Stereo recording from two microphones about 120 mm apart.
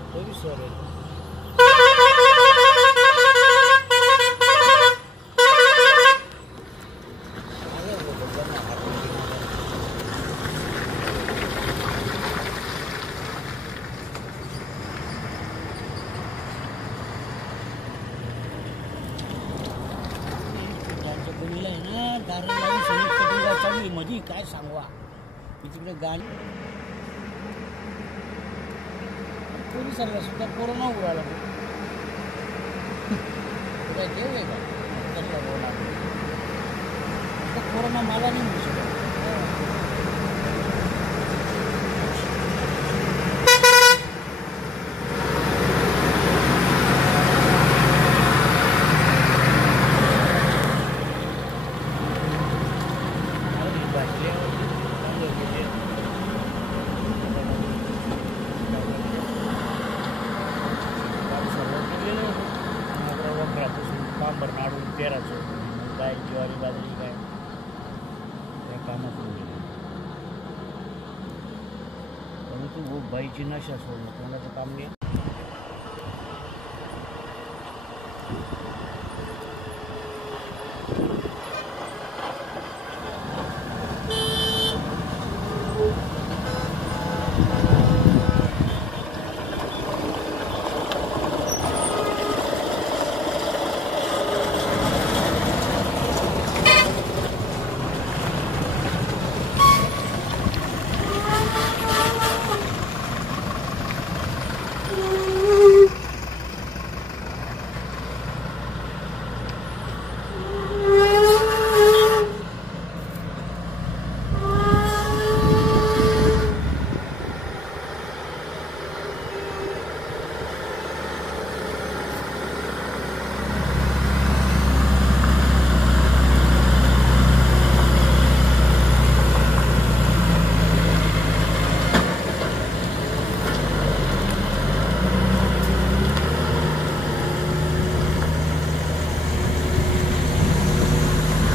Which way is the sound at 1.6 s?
Centre (ahead or behind).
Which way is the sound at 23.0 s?
15° right (ahead or behind).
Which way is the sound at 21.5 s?
45° right (ahead or behind).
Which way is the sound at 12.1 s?
Centre (ahead or behind).